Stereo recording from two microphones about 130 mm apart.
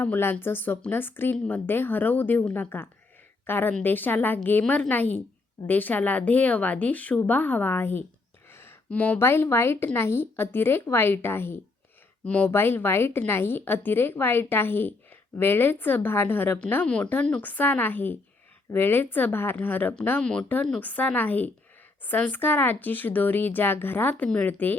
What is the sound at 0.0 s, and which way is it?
A woman's voice, 15° left (ahead or behind).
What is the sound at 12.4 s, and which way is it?
A woman's voice, 15° left (ahead or behind).